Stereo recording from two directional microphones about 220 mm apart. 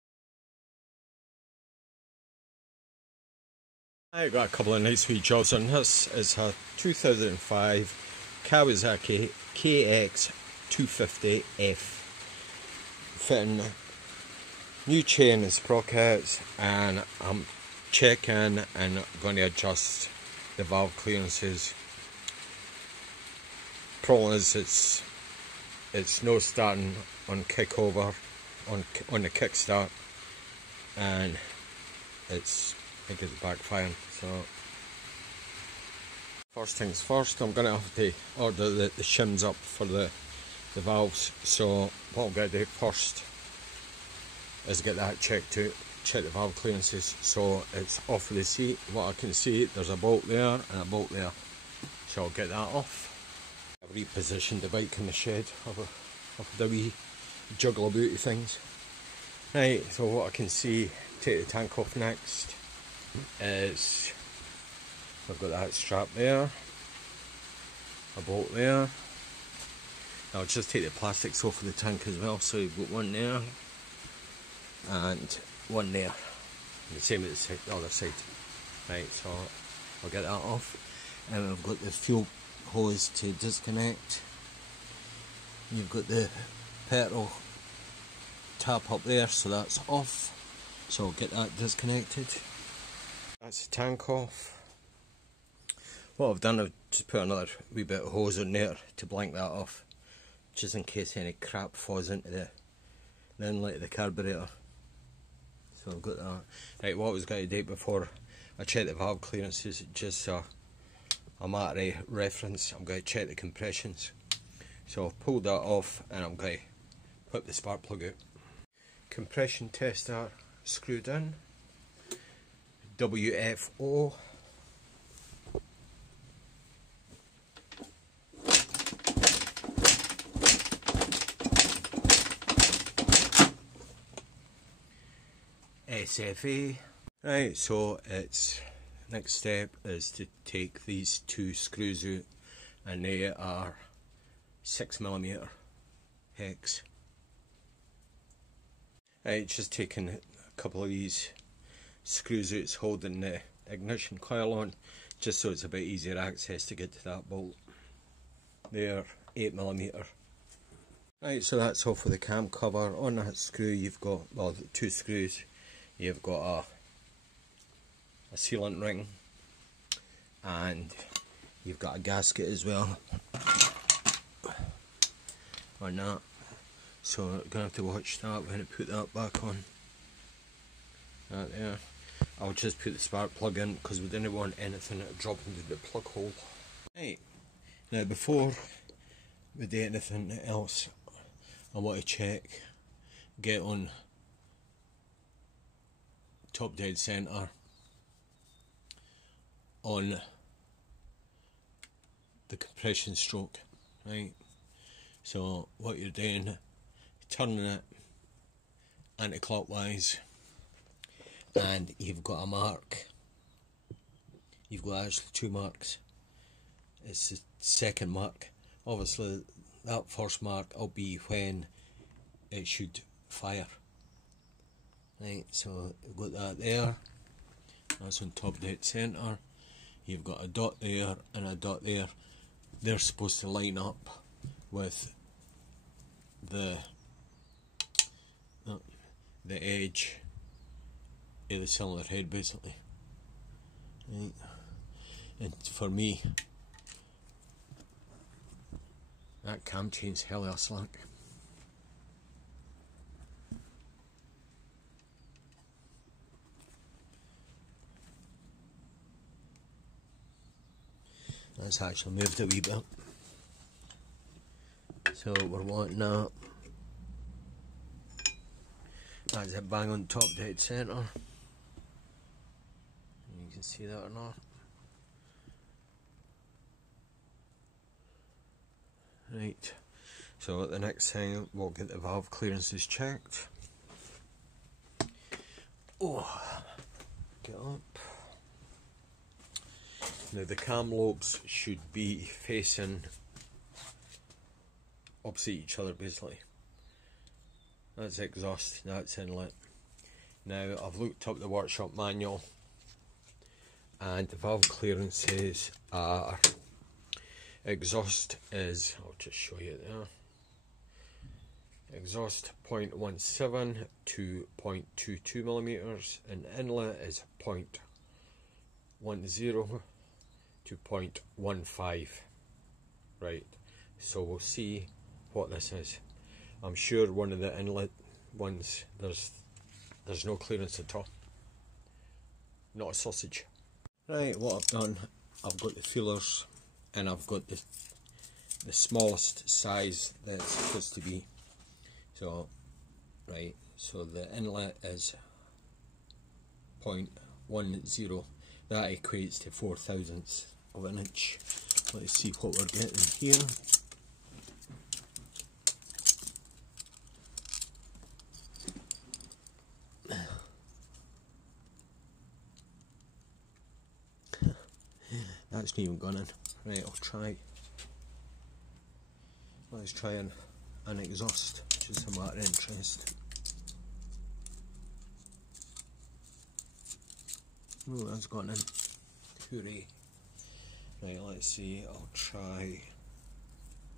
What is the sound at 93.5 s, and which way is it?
Speech, 10° right (ahead or behind).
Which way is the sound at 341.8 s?
20° left (ahead or behind).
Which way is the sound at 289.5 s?
25° right (ahead or behind).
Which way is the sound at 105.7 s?
10° left (ahead or behind).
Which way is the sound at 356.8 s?
5° left (ahead or behind).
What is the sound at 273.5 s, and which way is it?
Speech, 5° left (ahead or behind).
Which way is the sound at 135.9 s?
5° left (ahead or behind).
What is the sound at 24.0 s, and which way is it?
Speech, 15° right (ahead or behind).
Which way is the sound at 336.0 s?
20° left (ahead or behind).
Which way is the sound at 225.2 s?
25° left (ahead or behind).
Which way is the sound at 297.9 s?
10° right (ahead or behind).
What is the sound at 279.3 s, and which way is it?
Speech, 5° left (ahead or behind).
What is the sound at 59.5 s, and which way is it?
Speech, centre (ahead or behind).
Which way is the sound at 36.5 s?
10° right (ahead or behind).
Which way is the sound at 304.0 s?
Centre (ahead or behind).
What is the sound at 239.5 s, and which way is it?
Speech, 35° left (ahead or behind).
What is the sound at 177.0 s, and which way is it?
Speech, 10° right (ahead or behind).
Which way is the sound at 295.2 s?
5° right (ahead or behind).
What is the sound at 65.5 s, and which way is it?
Speech, 5° right (ahead or behind).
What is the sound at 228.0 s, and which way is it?
Speech, 25° left (ahead or behind).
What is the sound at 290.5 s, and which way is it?
Speech, 10° right (ahead or behind).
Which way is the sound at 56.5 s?
25° right (ahead or behind).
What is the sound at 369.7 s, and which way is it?
Speech, 15° left (ahead or behind).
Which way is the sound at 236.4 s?
20° left (ahead or behind).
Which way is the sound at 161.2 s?
20° right (ahead or behind).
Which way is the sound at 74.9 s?
15° left (ahead or behind).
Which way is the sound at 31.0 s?
20° right (ahead or behind).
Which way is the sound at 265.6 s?
20° right (ahead or behind).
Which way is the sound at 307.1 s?
5° left (ahead or behind).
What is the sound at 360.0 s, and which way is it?
Throat clearing, 20° left (ahead or behind).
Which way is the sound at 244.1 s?
20° left (ahead or behind).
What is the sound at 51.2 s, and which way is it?
Speech, 15° right (ahead or behind).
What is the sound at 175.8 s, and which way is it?
Speech, 5° left (ahead or behind).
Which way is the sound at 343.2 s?
25° left (ahead or behind).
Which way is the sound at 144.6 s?
5° left (ahead or behind).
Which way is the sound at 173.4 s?
30° right (ahead or behind).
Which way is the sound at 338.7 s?
25° left (ahead or behind).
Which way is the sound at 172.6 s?
40° right (ahead or behind).